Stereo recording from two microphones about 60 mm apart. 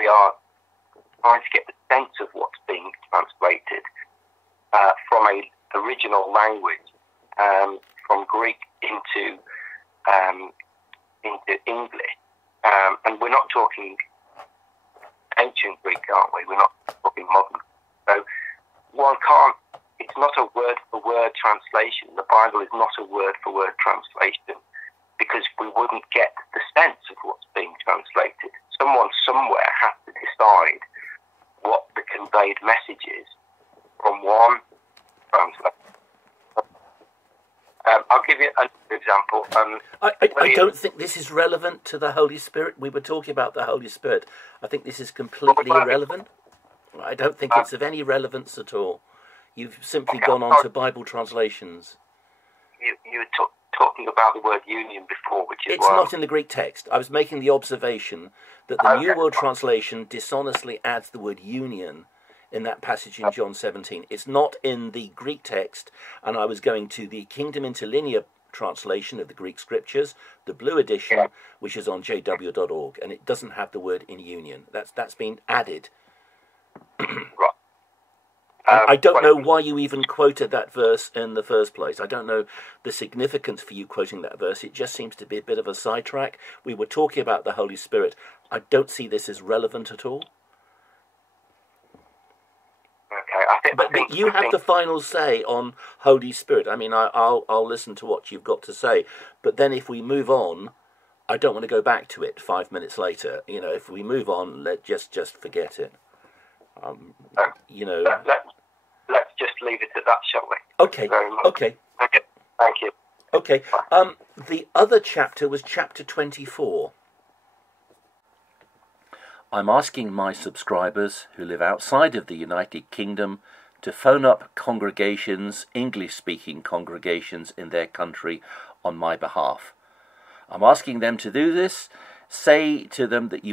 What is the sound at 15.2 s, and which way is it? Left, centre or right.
Speech, centre.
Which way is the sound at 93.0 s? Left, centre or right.
Centre.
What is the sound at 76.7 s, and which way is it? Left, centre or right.
Burping, left.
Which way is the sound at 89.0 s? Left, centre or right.
Left.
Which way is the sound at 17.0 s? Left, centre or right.
Centre.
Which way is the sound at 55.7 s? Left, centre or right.
Left.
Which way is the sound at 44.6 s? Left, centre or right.
Left.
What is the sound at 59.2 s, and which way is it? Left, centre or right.
Speech, left.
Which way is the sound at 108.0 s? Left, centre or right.
Centre.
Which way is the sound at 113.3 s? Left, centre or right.
Left.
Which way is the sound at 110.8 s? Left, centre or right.
Left.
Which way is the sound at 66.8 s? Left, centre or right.
Left.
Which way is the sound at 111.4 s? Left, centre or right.
Left.